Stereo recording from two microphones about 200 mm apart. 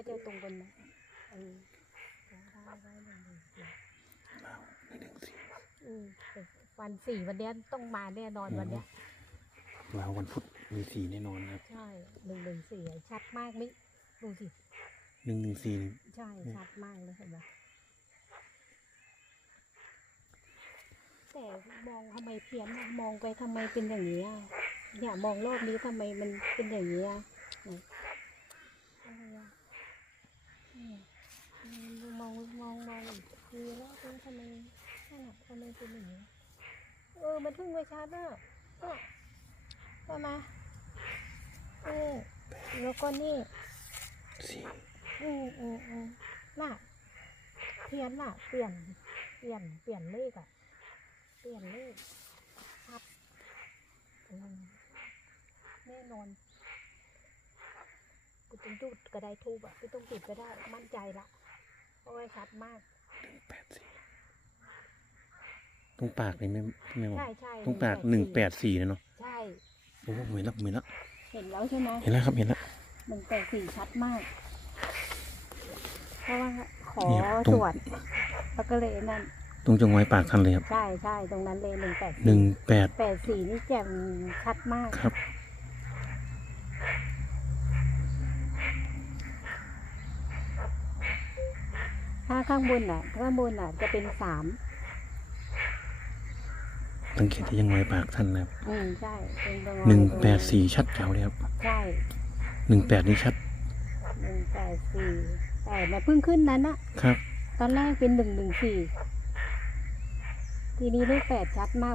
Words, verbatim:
เจอตรงบนนะเออได้ได้หนึ่งหนึ่งสี่หนึ่งสี่อืมวันสี่วันนี้ต้องมาแน่นอนวันนี้มาวันพุธมีสี่แน่นอนครับใช่หนึ่งหนึ่งสี่ชัดมากมิดูสิหนึ่งหนึ่งสี่ใช่ชัดมากเลยเห็นไหมแต่มองทำไมเพี้ยนมองไปทำไมเป็นอย่างนี้เนี่ยมองรอบนี้ทำไมมันเป็นอย่างนี้มองมองมองคือแล้วทำไมขนาดทำไมเป็นอย่างนี้เออมันเพิ่งไปชัดอ่ะใช่ไหมเออแล้วก็นี่อืมอืมอืมน่ะเพี้ยนน่ะเปลี่ยนเปลี่ยนเปลี่ยนเลขอ่ะเปลี่ยนเลขชัดแน่นอนกูต้องจุดก็ได้ทูบอ่ะกูต้องจุดก็ได้มั่นใจละเพราะว่าชัดมากแปดสี่ตรงปากเลยไม่ไม่บอกตรงปากหนึ่งแปดสี่นะเนาะใช่โอ้โหเห็นแล้วเห็นแล้วเห็นแล้วใช่ไหมเห็นแล้วครับเห็นแล้วหนึ่งแปดสี่ชัดมากเพราะว่าขอตรวจแล้วก็เลยนั่นตรงจังหวะปากทันเลยครับใช่ใช่ตรงนั้นเลยหนึ่งแปดหนึ่งแปดแปดสี่นี่แจ่มชัดมากครับถ้าข้างบนอ่ะข้างบนอ่ะจะเป็นสามสังเกตที่ยังไงปากทันนะครับอืมใช่หนึ่งแปดสี่ชัดเจ๋วเลยครับใช่หนึ่งแปดนี่ชัดหนึ่งแปดสี่แต่มาเพิ่งขึ้นนั้นนะครับตอนแรกเป็นหนึ่งหนึ่งสี่ทีนี้เลขแปดชัดมาก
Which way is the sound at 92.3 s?
5° left (ahead or behind).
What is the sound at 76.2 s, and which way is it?
Speech, centre (ahead or behind).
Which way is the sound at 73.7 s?
20° left (ahead or behind).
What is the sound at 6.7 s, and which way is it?
Speech, 5° left (ahead or behind).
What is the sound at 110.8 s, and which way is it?
Speech, centre (ahead or behind).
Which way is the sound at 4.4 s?
5° left (ahead or behind).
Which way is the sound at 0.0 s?
5° left (ahead or behind).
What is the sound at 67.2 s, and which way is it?
Speech, 10° left (ahead or behind).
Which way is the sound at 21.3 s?
30° left (ahead or behind).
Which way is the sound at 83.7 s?
10° left (ahead or behind).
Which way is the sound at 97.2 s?
Centre (ahead or behind).